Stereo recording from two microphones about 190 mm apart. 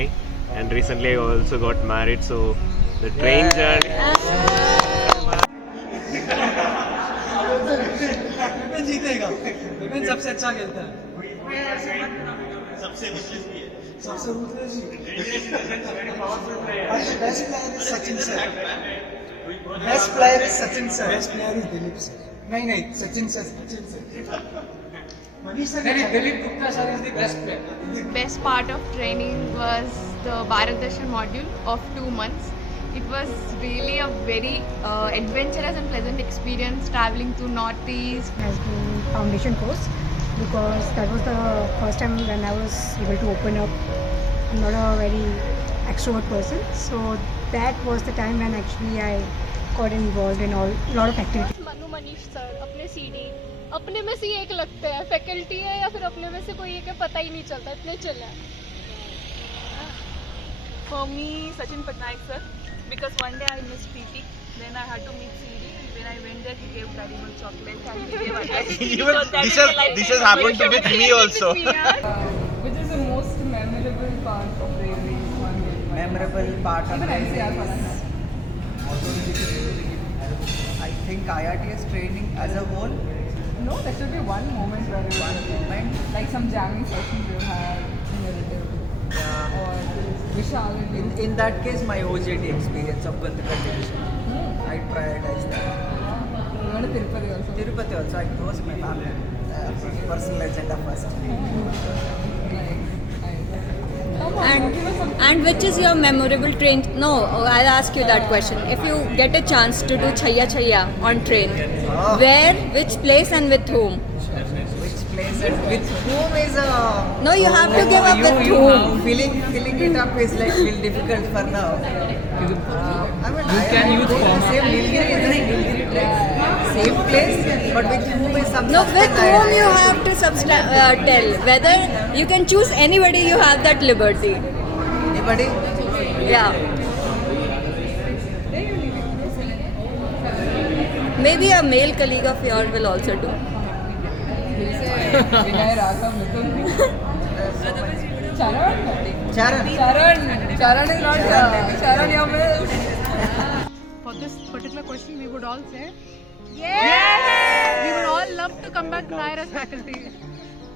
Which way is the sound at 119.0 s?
5° left (ahead or behind).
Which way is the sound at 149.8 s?
35° left (ahead or behind).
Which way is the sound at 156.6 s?
5° left (ahead or behind).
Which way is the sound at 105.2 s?
25° left (ahead or behind).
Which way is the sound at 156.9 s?
10° right (ahead or behind).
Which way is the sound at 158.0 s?
5° right (ahead or behind).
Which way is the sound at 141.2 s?
25° left (ahead or behind).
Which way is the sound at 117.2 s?
20° left (ahead or behind).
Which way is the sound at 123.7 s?
60° left (ahead or behind).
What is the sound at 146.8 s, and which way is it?
A woman's voice, 25° left (ahead or behind).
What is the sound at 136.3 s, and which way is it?
A woman's voice, 20° left (ahead or behind).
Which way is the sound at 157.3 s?
5° left (ahead or behind).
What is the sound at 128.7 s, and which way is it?
A woman's voice, 25° left (ahead or behind).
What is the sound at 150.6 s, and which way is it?
Speech, 20° left (ahead or behind).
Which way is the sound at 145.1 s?
65° left (ahead or behind).